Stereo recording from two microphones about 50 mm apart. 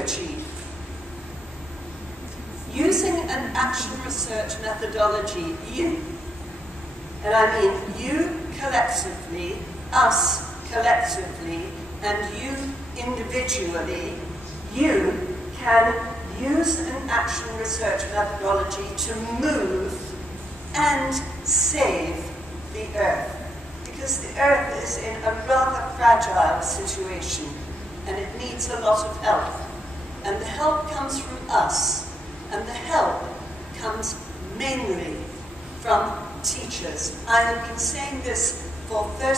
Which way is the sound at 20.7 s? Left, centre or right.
Centre.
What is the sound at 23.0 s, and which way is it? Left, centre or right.
Speech, centre.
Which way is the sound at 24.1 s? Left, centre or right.
Centre.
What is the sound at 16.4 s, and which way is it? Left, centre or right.
A woman's voice, centre.